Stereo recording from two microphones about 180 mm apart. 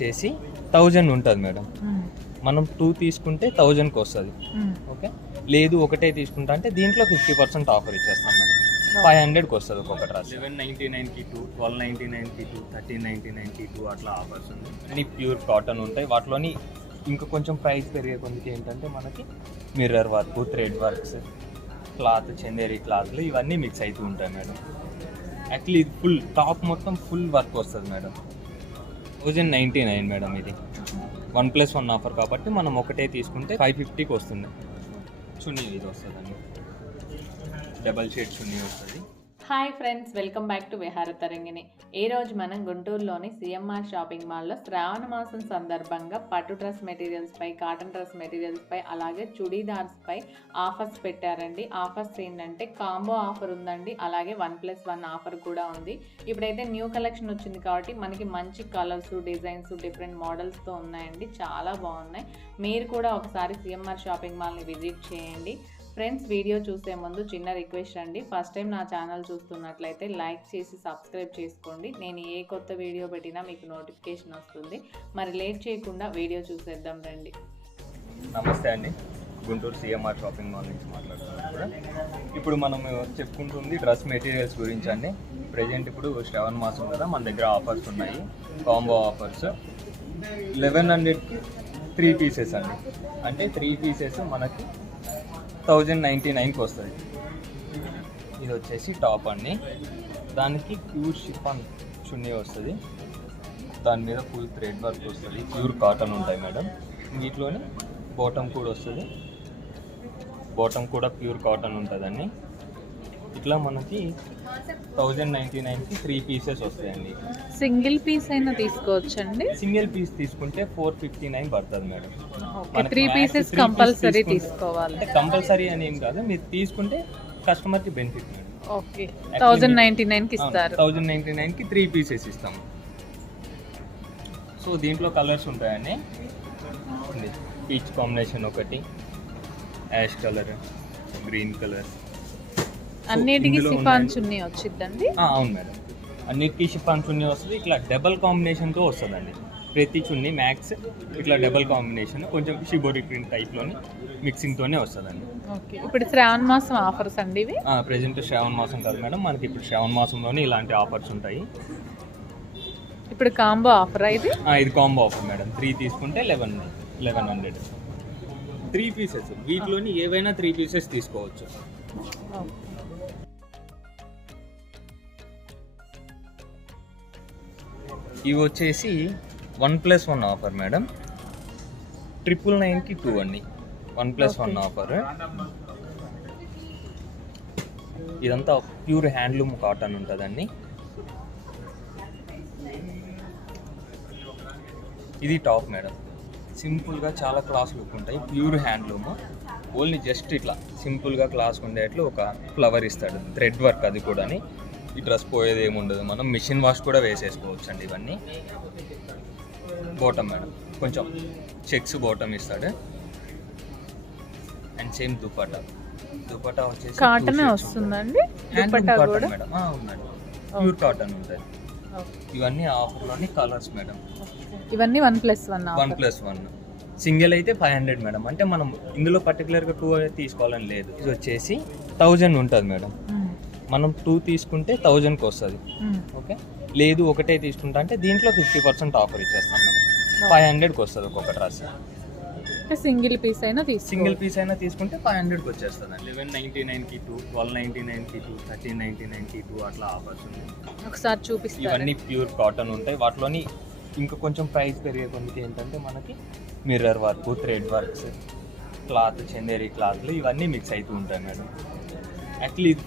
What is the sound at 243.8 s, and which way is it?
Speech, 45° left (ahead or behind).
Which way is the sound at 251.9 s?
45° right (ahead or behind).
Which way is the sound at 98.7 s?
25° right (ahead or behind).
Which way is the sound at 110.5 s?
40° right (ahead or behind).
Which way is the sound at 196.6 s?
45° left (ahead or behind).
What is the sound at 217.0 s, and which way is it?
A woman's voice, 15° right (ahead or behind).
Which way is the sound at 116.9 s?
5° left (ahead or behind).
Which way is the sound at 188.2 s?
55° left (ahead or behind).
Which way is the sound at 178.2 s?
65° left (ahead or behind).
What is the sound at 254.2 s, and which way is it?
Speech, 35° right (ahead or behind).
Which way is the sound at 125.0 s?
40° right (ahead or behind).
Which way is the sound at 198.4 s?
60° left (ahead or behind).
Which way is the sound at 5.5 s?
45° left (ahead or behind).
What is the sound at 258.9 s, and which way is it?
Speech, 40° right (ahead or behind).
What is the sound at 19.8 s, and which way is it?
Speech, 40° right (ahead or behind).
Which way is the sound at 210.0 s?
60° left (ahead or behind).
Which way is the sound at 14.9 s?
45° right (ahead or behind).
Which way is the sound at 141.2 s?
65° right (ahead or behind).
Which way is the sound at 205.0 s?
55° left (ahead or behind).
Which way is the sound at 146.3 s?
40° right (ahead or behind).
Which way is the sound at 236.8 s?
45° left (ahead or behind).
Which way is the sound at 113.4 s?
45° right (ahead or behind).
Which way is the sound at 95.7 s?
15° right (ahead or behind).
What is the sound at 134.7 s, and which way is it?
Speech, 60° right (ahead or behind).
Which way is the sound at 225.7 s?
65° left (ahead or behind).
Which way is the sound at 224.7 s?
15° right (ahead or behind).